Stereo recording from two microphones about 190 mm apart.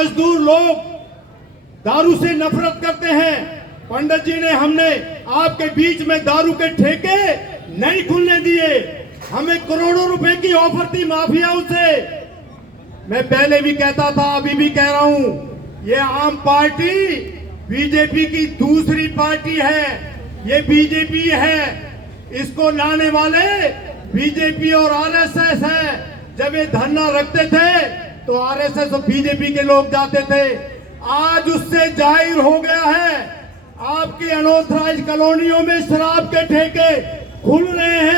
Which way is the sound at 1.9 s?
45° right (ahead or behind).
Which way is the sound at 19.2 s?
50° right (ahead or behind).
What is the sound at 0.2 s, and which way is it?
Speech, 40° right (ahead or behind).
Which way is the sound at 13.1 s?
50° right (ahead or behind).